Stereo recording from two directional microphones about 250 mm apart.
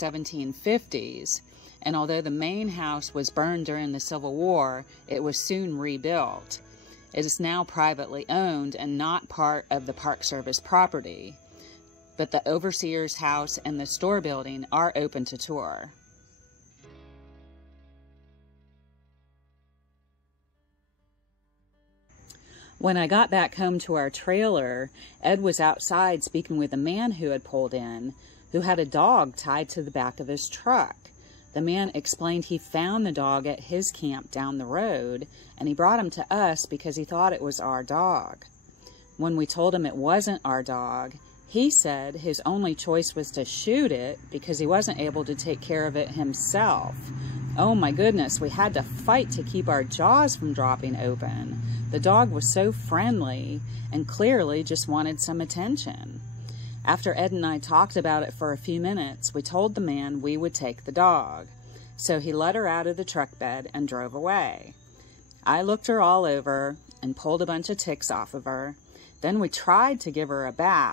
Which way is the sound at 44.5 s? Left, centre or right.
Right.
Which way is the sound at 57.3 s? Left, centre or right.
Right.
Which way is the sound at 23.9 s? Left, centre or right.
Right.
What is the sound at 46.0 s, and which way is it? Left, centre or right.
Speech, right.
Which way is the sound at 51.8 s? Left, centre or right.
Right.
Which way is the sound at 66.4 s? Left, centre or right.
Right.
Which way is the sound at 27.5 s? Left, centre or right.
Right.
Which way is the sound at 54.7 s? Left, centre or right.
Right.